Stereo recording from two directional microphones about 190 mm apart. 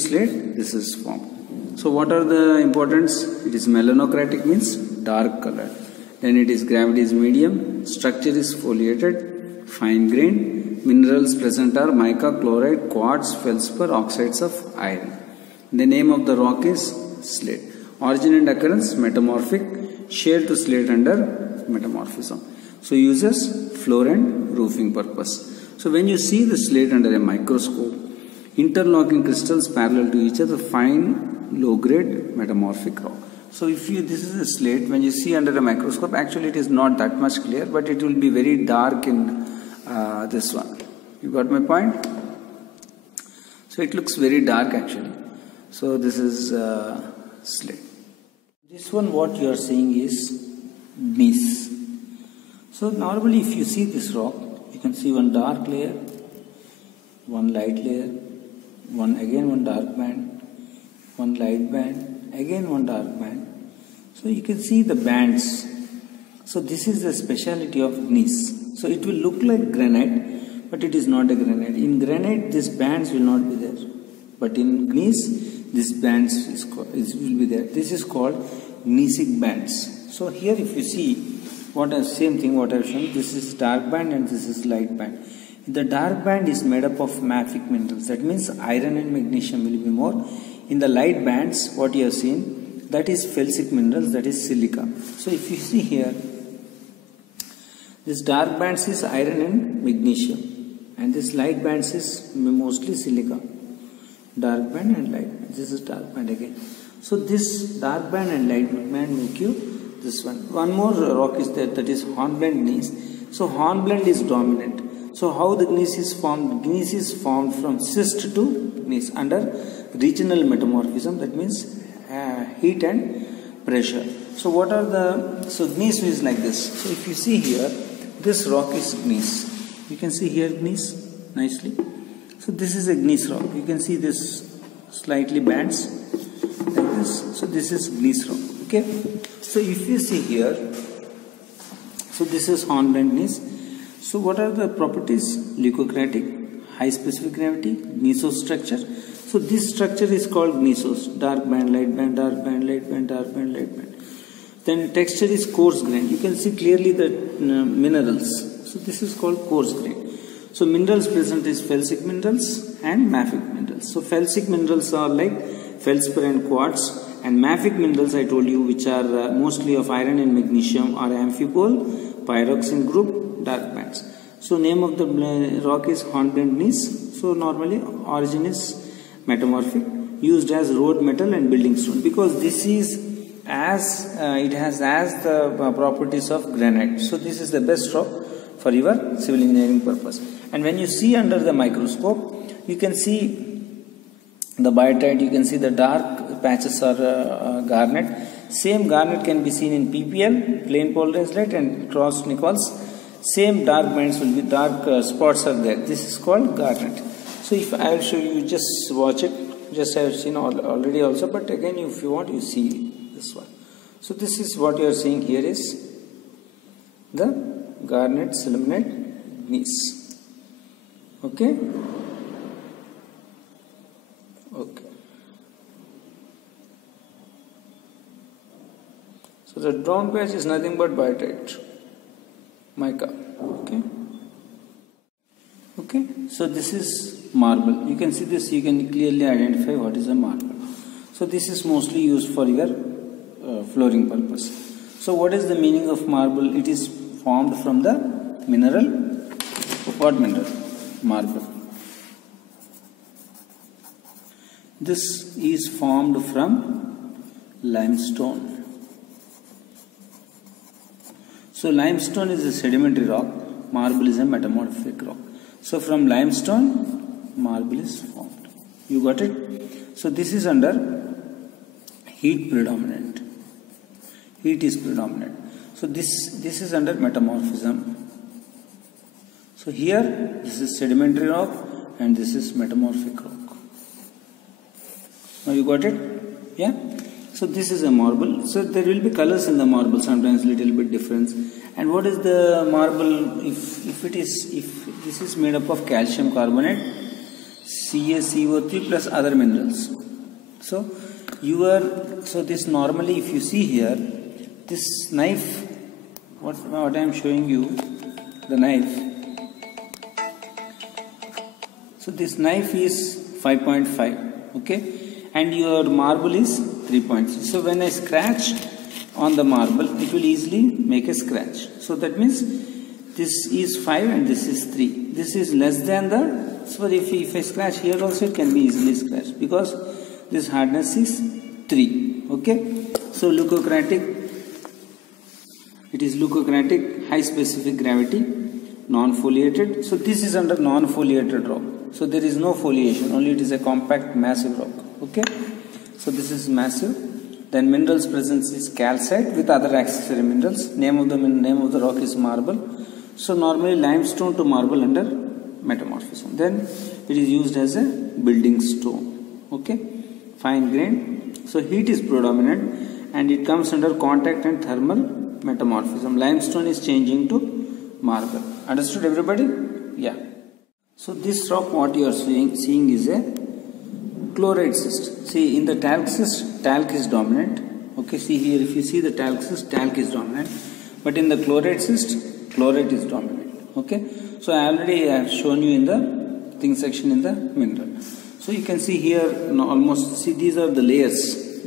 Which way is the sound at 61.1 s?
10° right (ahead or behind).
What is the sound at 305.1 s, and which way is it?
Speech, centre (ahead or behind).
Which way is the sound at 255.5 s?
Centre (ahead or behind).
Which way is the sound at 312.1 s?
5° right (ahead or behind).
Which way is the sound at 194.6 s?
10° right (ahead or behind).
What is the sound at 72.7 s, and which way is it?
Speech, 10° right (ahead or behind).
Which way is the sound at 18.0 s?
15° right (ahead or behind).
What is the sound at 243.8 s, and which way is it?
A man's voice, 5° right (ahead or behind).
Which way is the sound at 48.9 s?
10° right (ahead or behind).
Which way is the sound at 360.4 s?
5° right (ahead or behind).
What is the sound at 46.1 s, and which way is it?
A man's voice, 10° right (ahead or behind).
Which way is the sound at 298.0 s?
10° right (ahead or behind).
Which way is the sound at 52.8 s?
10° right (ahead or behind).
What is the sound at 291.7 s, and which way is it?
Speech, 10° right (ahead or behind).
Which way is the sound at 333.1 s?
5° right (ahead or behind).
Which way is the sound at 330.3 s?
10° right (ahead or behind).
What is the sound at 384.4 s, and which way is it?
Speech, 10° right (ahead or behind).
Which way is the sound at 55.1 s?
10° right (ahead or behind).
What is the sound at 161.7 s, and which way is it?
A man's voice, 10° right (ahead or behind).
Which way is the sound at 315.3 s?
5° right (ahead or behind).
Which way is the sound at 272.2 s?
Centre (ahead or behind).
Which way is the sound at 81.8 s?
5° right (ahead or behind).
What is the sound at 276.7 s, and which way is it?
A man's voice, 5° right (ahead or behind).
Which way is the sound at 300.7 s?
Centre (ahead or behind).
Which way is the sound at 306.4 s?
5° right (ahead or behind).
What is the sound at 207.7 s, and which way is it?
A man's voice, 10° left (ahead or behind).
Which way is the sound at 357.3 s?
5° right (ahead or behind).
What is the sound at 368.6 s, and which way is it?
A man's voice, centre (ahead or behind).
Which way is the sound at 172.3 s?
10° right (ahead or behind).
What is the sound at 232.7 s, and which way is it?
A man's voice, 5° left (ahead or behind).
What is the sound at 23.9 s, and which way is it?
A man's voice, 15° right (ahead or behind).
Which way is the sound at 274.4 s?
5° right (ahead or behind).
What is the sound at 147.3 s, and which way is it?
A man's voice, 5° right (ahead or behind).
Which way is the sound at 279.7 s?
Centre (ahead or behind).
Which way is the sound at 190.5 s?
5° right (ahead or behind).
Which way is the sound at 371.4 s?
Centre (ahead or behind).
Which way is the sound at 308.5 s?
5° right (ahead or behind).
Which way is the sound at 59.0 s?
10° right (ahead or behind).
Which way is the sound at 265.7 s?
Centre (ahead or behind).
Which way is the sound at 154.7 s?
5° right (ahead or behind).